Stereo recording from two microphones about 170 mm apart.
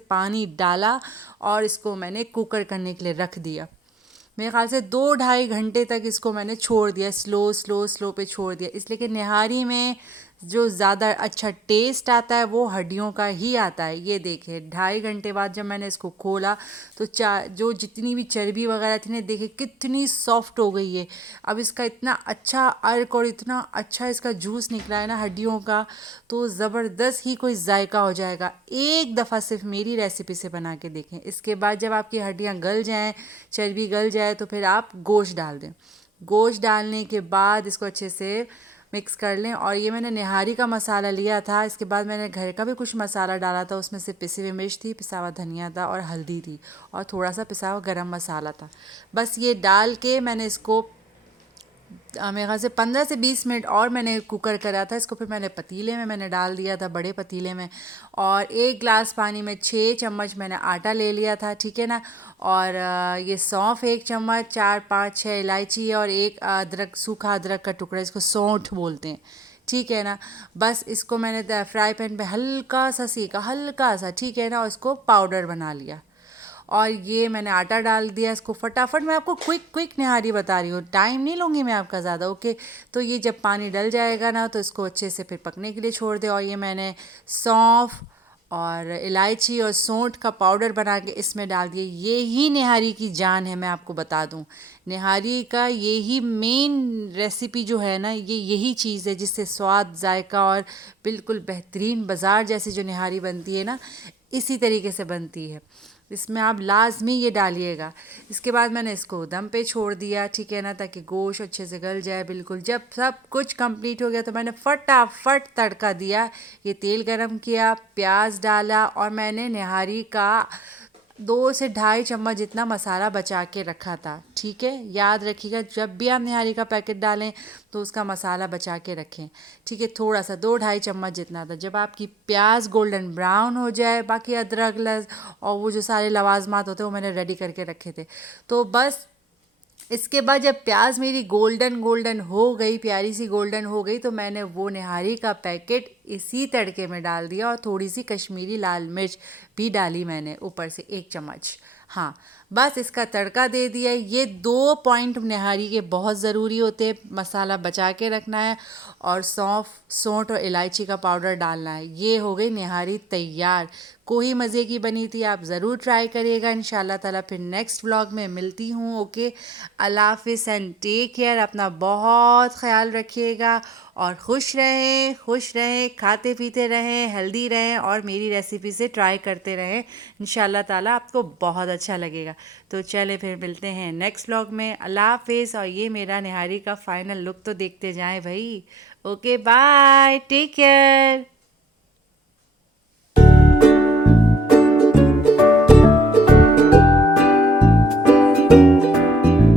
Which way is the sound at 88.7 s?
15° right (ahead or behind).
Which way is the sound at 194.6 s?
Centre (ahead or behind).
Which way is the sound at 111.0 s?
15° right (ahead or behind).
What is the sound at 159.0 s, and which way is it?
Speech, 15° right (ahead or behind).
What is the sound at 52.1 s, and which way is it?
A woman's voice, 20° right (ahead or behind).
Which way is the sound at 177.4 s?
25° right (ahead or behind).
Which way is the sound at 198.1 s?
5° right (ahead or behind).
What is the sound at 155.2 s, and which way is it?
Speech, 25° right (ahead or behind).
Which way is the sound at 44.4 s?
20° right (ahead or behind).